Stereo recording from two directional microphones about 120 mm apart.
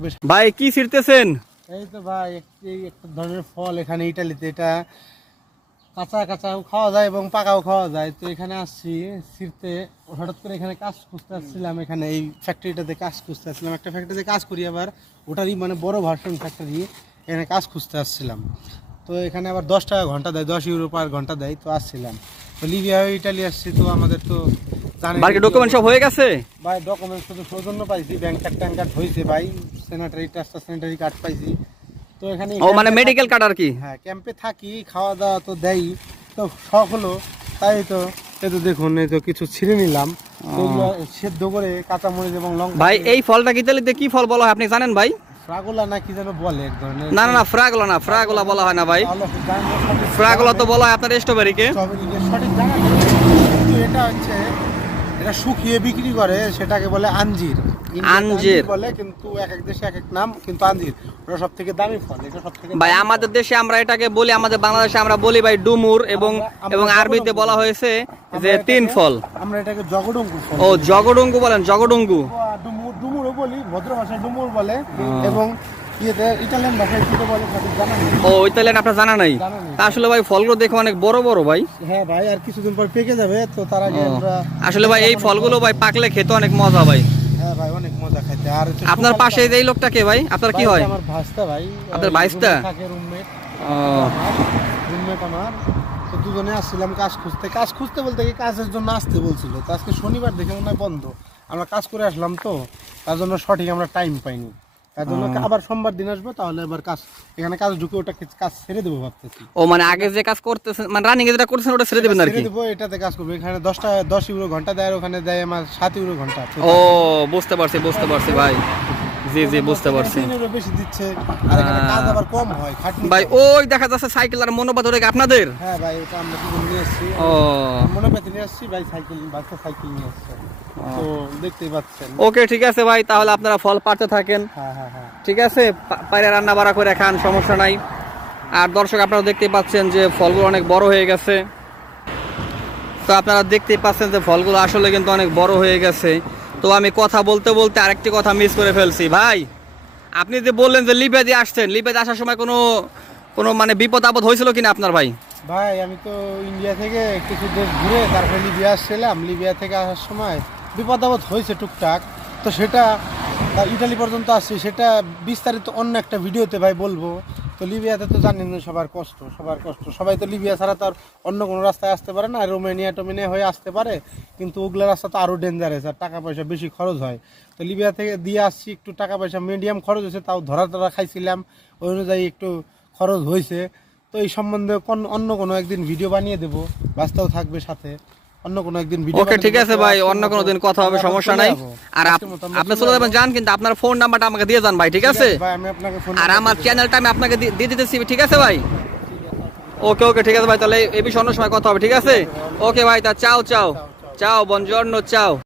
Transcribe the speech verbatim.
ভাই কি ছিড়তেছেন? এই তো ভাই একটি একটা ধরনের ফল এখানে ইটালিতে, এটা কাঁচা কাঁচাও খাওয়া যায় এবং পাকাও খাওয়া যায়। তো এখানে আসছি ছিড়তে, হঠাৎ করে এখানে কাজ খুঁজতে আসছিলাম, এখানে এই ফ্যাক্টরিটাতে কাজ খুঁজতে আসছিলাম। একটা ফ্যাক্টরিতে কাজ করি, আবার ওটারই মানে বড় ভার্সন ফ্যাক্টরি, এখানে কাজ খুঁজতে আসছিলাম। তো এখানে আবার দশ টাকা ঘন্টা দেয়, দশ ইউরো পার ঘন্টা দেয়। তো আসছিলাম, তো লিবিয়া হয়ে ইটালি আসছি। তো আমাদের তো ডকুমেন্ট সব হয়ে গেছে ভাই, ডকুমেন্ট শুধু সৌজন্য পাইছি, ব্যাংক কার্ড ট্যাঙ্ক কার্ড হয়েছে ভাই, স্যানিটারি ট্রাস্টার স্যানিটারি কার্ড পাইছি। তো এখানে ও মানে মেডিকেল কার্ড আর কি। হ্যাঁ, ক্যাম্পে থাকি, খাওয়া দাওয়া তো দেয়, তো শখ হলো তাই। তো এই তো দেখুন, এই তো কিছু ছিঁড়ে নিলাম, সেদ্ধ করে কাঁচামরিচ এবং লঙ্কা। ভাই এই ফলটা ইতালিতে কি ফল বলা হয় আপনি জানেন ভাই? ফ্রাগোলা না কি যেন বলে এক ধরনের। না না না, ফ্রাগোলা না, ফ্রাগোলা বলা হয় না ভাই, ফ্রাগোলা তো বলা হয় আপনার স্ট্রবেরিকে। সঠিক জানা নেই, কিন্তু এটা হচ্ছে এটা শুকিয়ে বিক্রি করে, সেটাকে বলে আঞ্জির। আঞ্জির বলে, কিন্তু এক এক দেশে এক এক নাম, কিন্তু আঞ্জির ওটা সবথেকে দামি ফল। এটা সবথেকে ভাই আমাদের দেশে আমরা এটাকে বলি, আমাদের বাংলাদেশে আমরা বলি ভাই ডুমুর, এবং এবং আরবিতে বলা হয়েছে যে তিন ফল। আমরা এটাকে জগডঙ্গু ফল। ও জগডঙ্গু বলেন, জগডঙ্গু। ডুমুর ডুমুরও বলি, ভদ্র ভাষায় ডুমুর বলে, এবং ইয়েতে ইতালিয়ান ভাষায় কি বলে সঠিক জানা নেই। ও ইতালিয়ান আপনার জানা নাই? আসলে ভাই ফলগুলো দেখে অনেক বড় বড় ভাই। হ্যাঁ ভাই, আর কিছুদিন পর পেকে যাবে, তো তার আগে আমরা আসলে ভাই এই ফলগুলো ভাই পাকলে খেতে অনেক মজা ভাই। হ্যাঁ ভাই, অনেক মজা খেতে। আর আপনার পাশে এই লোকটা কে ভাই? আপনার কি হয়? আমার ভাইস্তা ভাই। আপনার ভাইস্তা? থাকে রুমমেট। ও রুমমেট আমার। তো দুজনে আসছিলাম কাজ খুঁজতে। কাজ খুঁজতে বলতে কি, কাজের জন্য আসতে বলছিল। তো আজকে শনিবার দেখে মনে হয় বন্ধ, আমরা কাজ করে আসলাম, তো তার জন্য সঠিক আমরা টাইম পাইনি। তার জন্য আবার সোমবার দিন আসবো, তাহলে এবার কাজ এখানে কাজ ঢুকে ওটা কাজ ছেড়ে দেবো ভাবতেছি। ও মানে আগে যে কাজ করতেছেন, মানে রানিং এ যেটা করতেছেন ওটা ছেড়ে দেবেন আর কি? ছেড়ে দেবো, এটাতে কাজ করব। এখানে দশ টাকা দশ ইউরো ঘন্টা দেয়, ওখানে দেয় আমার সাত ইউরো ঘন্টা। ও বুঝতে পারছি, বুঝতে পারছি ভাই। জি জি বুঝতে পারছি। তিন ইউরো বেশি দিচ্ছে, আর এখানে কাজ আবার কম হয় খাটনি ভাই। ওই দেখা যাচ্ছে সাইকেল আর মনোবাদ ওরে আপনাদের? হ্যাঁ ভাই, ওটা আমরা কি নিয়ে আসছি। ও মনোবাদ নিয়ে আসছি ভাই, সাইকেল বাচ্চা সাইকেল নিয়ে আসছে, তো দেখতেই পাচ্ছেন। ওকে ঠিক আছে ভাই, তাহলে আপনারা ফল পাড়তে থাকেন। হ্যাঁ হ্যাঁ হ্যাঁ ঠিক আছে, পায়রা রান্না বাড়া করে খান, সমস্যা নাই। আর দর্শক আপনারা দেখতেই পাচ্ছেন যে ফলগুলো অনেক বড় হয়ে গেছে। তো আপনারা দেখতেই পাচ্ছেন যে ফলগুলো আসলে কিন্তু অনেক বড় হয়ে গেছে। তো আমি কথা বলতে বলতে আরেকটি কথা মিস করে ফেলছি ভাই। আপনি যে বললেন যে লিবিয়া দিয়ে আসছেন, লিবিয়া দিয়ে আসার সময় কোনো কোনো মানে বিপদ আপদ হয়েছিল কিনা আপনার ভাই? ভাই আমি তো ইন্ডিয়া থেকে কিছু দেশ ঘুরে তারপরে লিবিয়া আসছিলাম। লিবিয়া থেকে আসার সময় বিপদ আপদ হয়েছে টুকটাক, তো সেটা ইটালি পর্যন্ত আসছি, সেটা বিস্তারিত অন্য একটা ভিডিওতে ভাই বলবো। তো লিবিয়াতে তো জানেন সবার কষ্ট, সবার কষ্ট। সবাই তো লিবিয়া ছাড়া তো আর অন্য কোনো রাস্তায় আসতে পারে না, রোমানিয়া টোমেনিয়া হয়ে আসতে পারে, কিন্তু ওগুলো রাস্তা তো আরও ডেঞ্জারাস, আর টাকা পয়সা বেশি খরচ হয়। তো লিবিয়া থেকে দিয়ে আসছি, একটু টাকা পয়সা মিডিয়াম খরচ হয়েছে, তাও ধরা ধরা খাইছিলাম, ওই অনুযায়ী একটু খরচ হয়েছে। তো এই সম্বন্ধে অন্য কোনো একদিন ভিডিও বানিয়ে দেবো, বাস্তাও থাকবে সাথে, অন্য কোনো একদিন ভিডিও। ওকে ঠিক আছে ভাই, অন্য কোনো দিন কথা হবে, সমস্যা নাই। আর আপনি চলে যাবেন যান, কিন্তু আপনার ফোন নাম্বারটা আমাকে দিয়ে যান ভাই, ঠিক আছে? আর আমার চ্যানেলটা আমি আপনাকে দিয়ে দিতেছি, ঠিক আছে ভাই? ওকে ওকে ঠিক আছে ভাই, তাহলে এই বিষয়ে অন্য সময় কথা হবে, ঠিক আছে? ওকে ভাই, তা চাও চাও চাও বনজর্নো চাও।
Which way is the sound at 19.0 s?
5° right (ahead or behind).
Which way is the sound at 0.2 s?
20° left (ahead or behind).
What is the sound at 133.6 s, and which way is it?
Speech, 20° left (ahead or behind).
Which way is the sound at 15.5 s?
Centre (ahead or behind).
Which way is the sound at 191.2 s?
Centre (ahead or behind).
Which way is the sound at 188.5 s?
5° right (ahead or behind).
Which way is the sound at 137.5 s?
15° left (ahead or behind).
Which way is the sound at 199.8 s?
5° left (ahead or behind).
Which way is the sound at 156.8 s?
15° left (ahead or behind).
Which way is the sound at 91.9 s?
5° right (ahead or behind).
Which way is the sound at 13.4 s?
60° left (ahead or behind).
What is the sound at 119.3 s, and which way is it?
Speech, 5° right (ahead or behind).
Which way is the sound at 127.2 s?
5° right (ahead or behind).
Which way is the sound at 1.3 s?
5° right (ahead or behind).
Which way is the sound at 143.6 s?
25° left (ahead or behind).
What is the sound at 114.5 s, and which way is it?
Speech, 10° left (ahead or behind).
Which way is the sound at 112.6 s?
5° left (ahead or behind).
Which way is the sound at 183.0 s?
10° right (ahead or behind).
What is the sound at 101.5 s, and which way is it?
Speech, 10° left (ahead or behind).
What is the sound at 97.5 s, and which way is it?
Speech, centre (ahead or behind).